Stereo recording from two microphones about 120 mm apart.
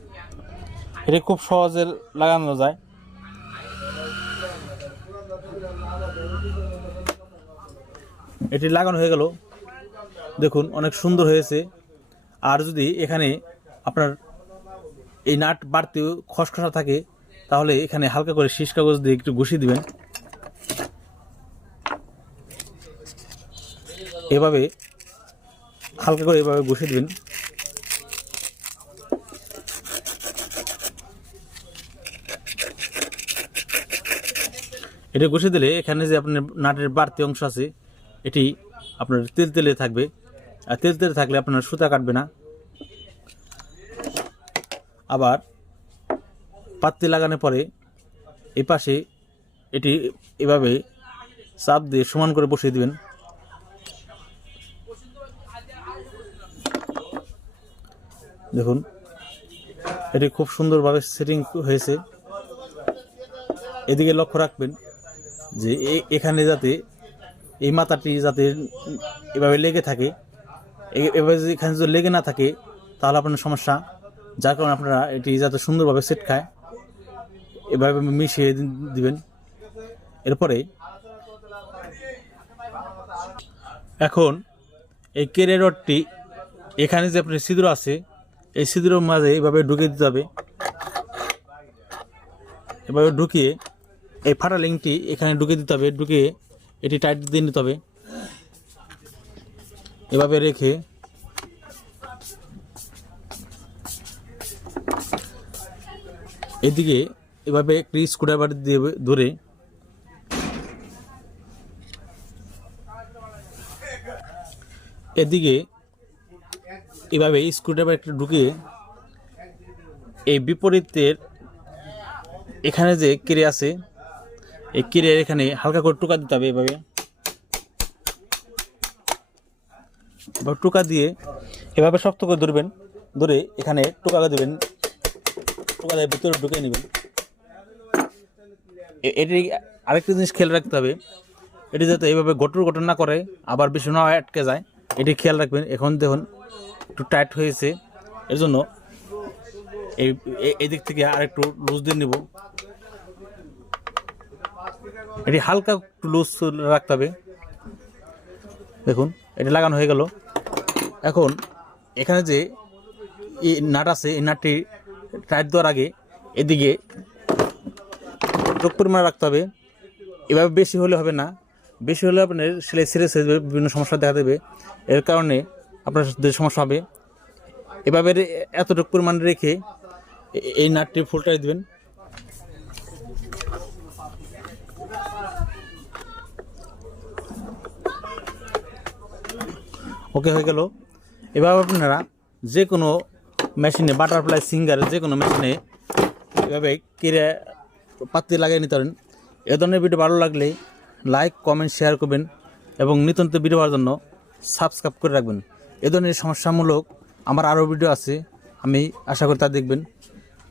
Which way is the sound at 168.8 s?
20° left (ahead or behind).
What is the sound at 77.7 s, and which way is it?
Speech, 25° left (ahead or behind).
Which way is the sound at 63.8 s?
30° left (ahead or behind).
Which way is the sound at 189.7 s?
30° left (ahead or behind).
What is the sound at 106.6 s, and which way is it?
A man's voice, 45° left (ahead or behind).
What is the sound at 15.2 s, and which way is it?
Speech, 25° left (ahead or behind).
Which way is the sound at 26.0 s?
20° left (ahead or behind).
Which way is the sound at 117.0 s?
50° left (ahead or behind).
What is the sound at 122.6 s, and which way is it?
Speech, 5° right (ahead or behind).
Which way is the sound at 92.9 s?
20° left (ahead or behind).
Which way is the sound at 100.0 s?
35° left (ahead or behind).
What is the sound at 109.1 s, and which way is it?
A man's voice, 15° left (ahead or behind).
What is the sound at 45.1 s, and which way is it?
Speech, 30° left (ahead or behind).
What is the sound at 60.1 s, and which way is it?
Speech, 25° left (ahead or behind).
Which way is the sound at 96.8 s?
55° left (ahead or behind).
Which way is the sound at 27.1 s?
15° right (ahead or behind).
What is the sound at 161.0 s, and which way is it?
Speech, 35° left (ahead or behind).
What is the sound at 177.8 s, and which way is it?
Speech, 20° left (ahead or behind).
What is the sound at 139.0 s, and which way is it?
Speech, 15° right (ahead or behind).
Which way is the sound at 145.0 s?
20° left (ahead or behind).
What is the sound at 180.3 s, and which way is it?
Speech, 35° left (ahead or behind).